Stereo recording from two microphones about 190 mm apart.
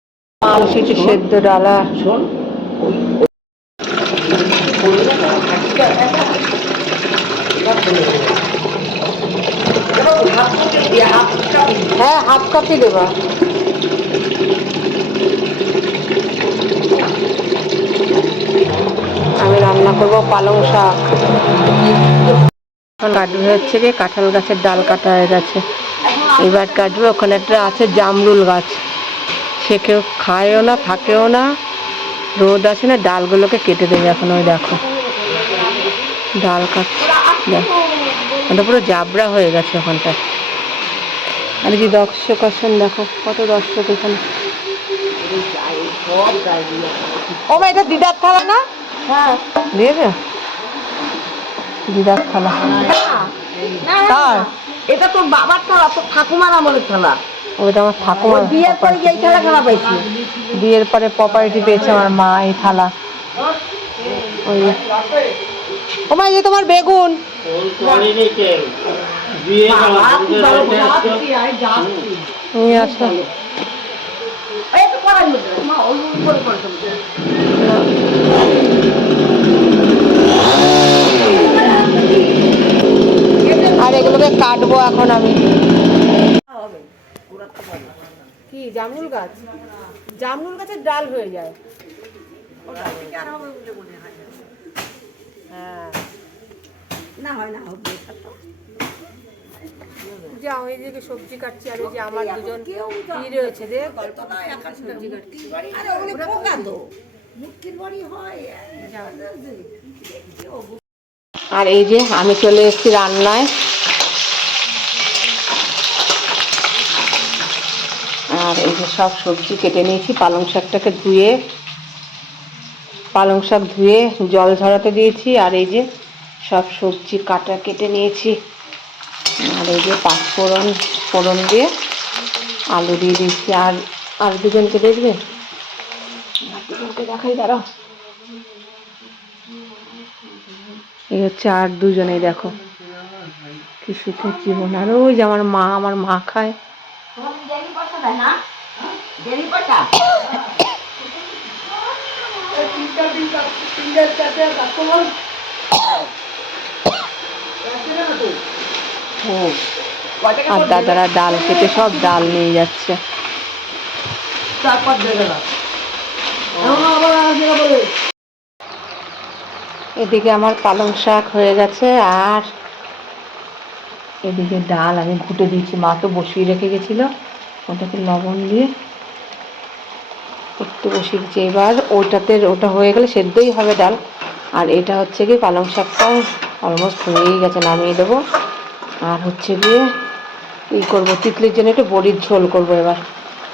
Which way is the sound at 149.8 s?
10° left (ahead or behind).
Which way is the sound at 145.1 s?
10° right (ahead or behind).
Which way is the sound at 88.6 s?
15° left (ahead or behind).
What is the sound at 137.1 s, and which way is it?
Speech, 15° left (ahead or behind).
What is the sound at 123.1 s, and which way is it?
Speech, 5° left (ahead or behind).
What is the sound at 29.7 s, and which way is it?
Speech, 5° left (ahead or behind).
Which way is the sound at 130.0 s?
5° right (ahead or behind).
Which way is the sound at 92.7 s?
5° left (ahead or behind).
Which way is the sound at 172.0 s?
Centre (ahead or behind).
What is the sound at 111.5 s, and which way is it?
Speech, 5° left (ahead or behind).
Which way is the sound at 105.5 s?
40° left (ahead or behind).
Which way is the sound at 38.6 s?
5° left (ahead or behind).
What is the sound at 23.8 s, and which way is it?
Speech, centre (ahead or behind).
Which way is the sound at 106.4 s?
25° right (ahead or behind).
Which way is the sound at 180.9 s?
Centre (ahead or behind).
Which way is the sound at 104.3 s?
60° left (ahead or behind).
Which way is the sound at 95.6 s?
5° left (ahead or behind).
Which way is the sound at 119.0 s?
Centre (ahead or behind).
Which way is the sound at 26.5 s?
Centre (ahead or behind).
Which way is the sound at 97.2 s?
15° right (ahead or behind).